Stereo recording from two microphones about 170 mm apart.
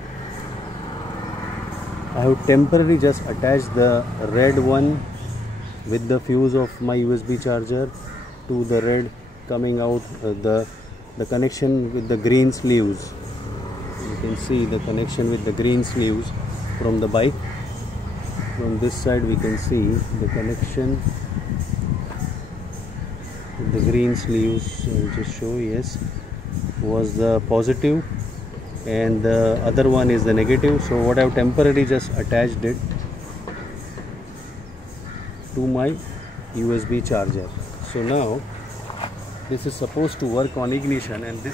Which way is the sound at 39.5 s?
35° left (ahead or behind).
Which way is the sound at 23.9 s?
5° right (ahead or behind).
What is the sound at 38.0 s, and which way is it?
Speech, 40° left (ahead or behind).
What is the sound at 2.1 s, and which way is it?
Speech, 15° left (ahead or behind).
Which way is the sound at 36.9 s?
15° left (ahead or behind).